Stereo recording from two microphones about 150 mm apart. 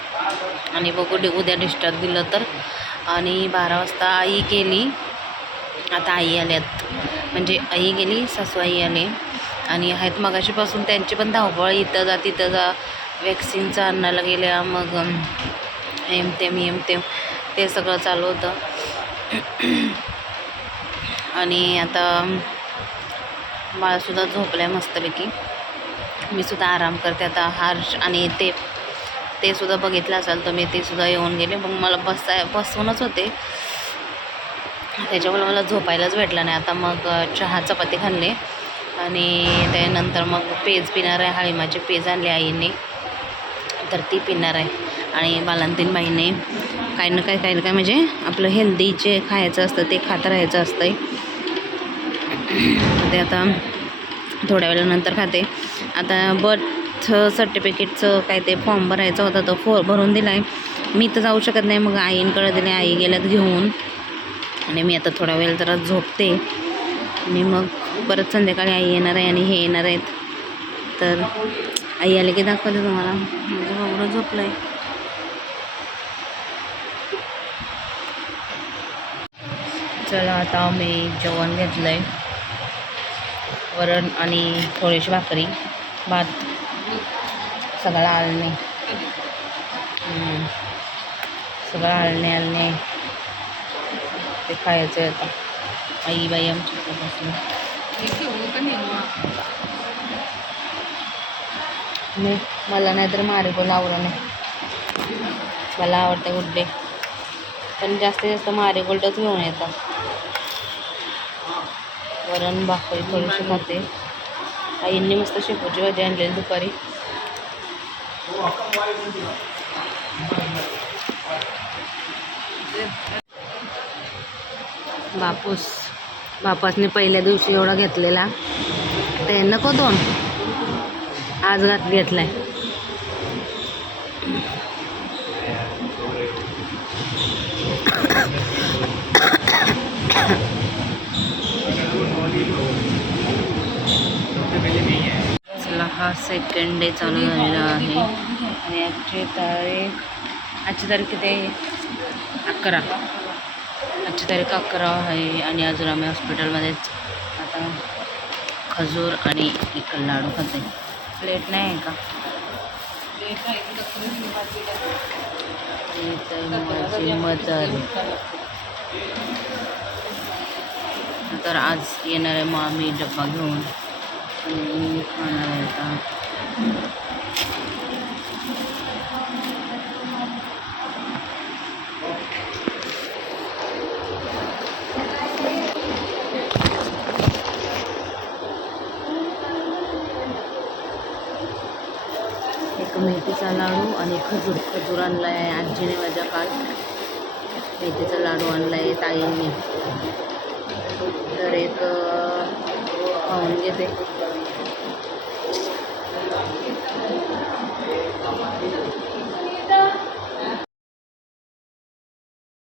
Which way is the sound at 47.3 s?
Centre (ahead or behind).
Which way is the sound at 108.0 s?
5° left (ahead or behind).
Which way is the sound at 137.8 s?
15° left (ahead or behind).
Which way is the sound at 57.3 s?
5° left (ahead or behind).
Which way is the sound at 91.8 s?
15° left (ahead or behind).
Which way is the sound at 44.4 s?
Centre (ahead or behind).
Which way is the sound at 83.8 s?
5° left (ahead or behind).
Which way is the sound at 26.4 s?
Centre (ahead or behind).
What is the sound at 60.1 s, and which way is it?
Speech, centre (ahead or behind).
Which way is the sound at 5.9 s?
Centre (ahead or behind).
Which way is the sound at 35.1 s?
Centre (ahead or behind).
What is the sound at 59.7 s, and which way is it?
Speech, 20° right (ahead or behind).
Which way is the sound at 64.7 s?
5° left (ahead or behind).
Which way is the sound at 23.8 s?
Centre (ahead or behind).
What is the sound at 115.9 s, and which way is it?
Speech, 5° left (ahead or behind).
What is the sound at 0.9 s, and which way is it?
Speech, 5° right (ahead or behind).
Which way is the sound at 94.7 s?
20° left (ahead or behind).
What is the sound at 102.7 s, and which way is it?
Speech, 20° left (ahead or behind).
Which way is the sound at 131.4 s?
15° left (ahead or behind).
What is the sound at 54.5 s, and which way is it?
Speech, 5° left (ahead or behind).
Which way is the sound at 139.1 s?
20° left (ahead or behind).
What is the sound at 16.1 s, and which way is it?
Speech, centre (ahead or behind).